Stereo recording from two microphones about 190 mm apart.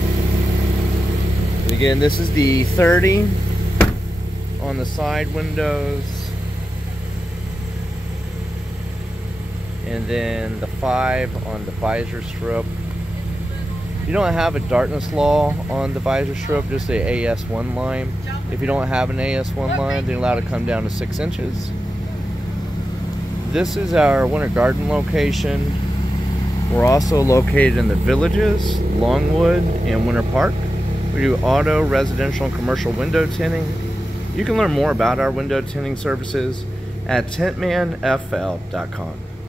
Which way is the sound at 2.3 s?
20° left (ahead or behind).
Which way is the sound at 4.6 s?
Centre (ahead or behind).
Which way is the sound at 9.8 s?
5° right (ahead or behind).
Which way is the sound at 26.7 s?
15° left (ahead or behind).